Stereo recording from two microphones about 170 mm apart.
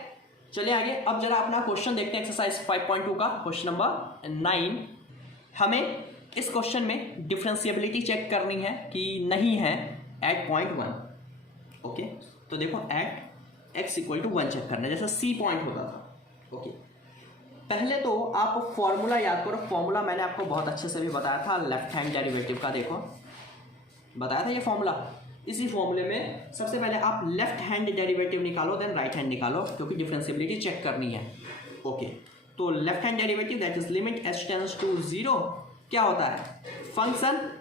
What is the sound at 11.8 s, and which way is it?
Speech, 45° left (ahead or behind).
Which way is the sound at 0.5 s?
30° left (ahead or behind).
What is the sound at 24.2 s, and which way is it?
A woman's voice, 35° left (ahead or behind).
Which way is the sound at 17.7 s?
25° left (ahead or behind).